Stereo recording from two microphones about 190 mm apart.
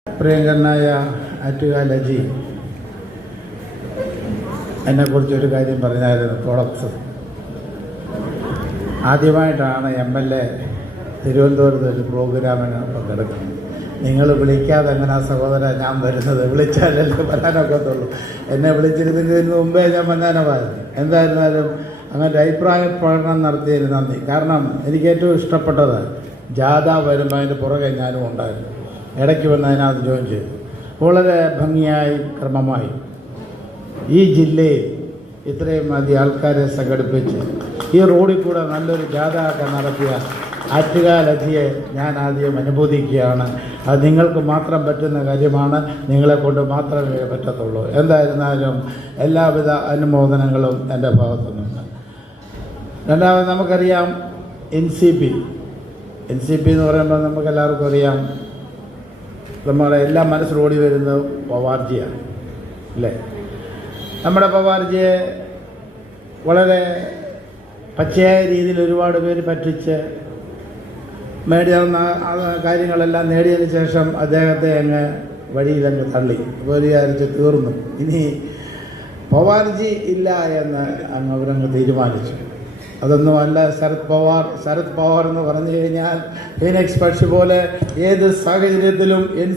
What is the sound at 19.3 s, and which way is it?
A man's voice, 15° right (ahead or behind).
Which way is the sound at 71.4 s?
10° right (ahead or behind).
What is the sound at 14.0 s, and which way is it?
A man's voice, 15° right (ahead or behind).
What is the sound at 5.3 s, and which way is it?
A man's voice, 10° right (ahead or behind).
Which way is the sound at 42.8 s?
5° right (ahead or behind).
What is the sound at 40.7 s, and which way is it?
A man's voice, 5° right (ahead or behind).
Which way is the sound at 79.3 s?
20° right (ahead or behind).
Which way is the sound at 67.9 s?
10° right (ahead or behind).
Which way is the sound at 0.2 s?
15° right (ahead or behind).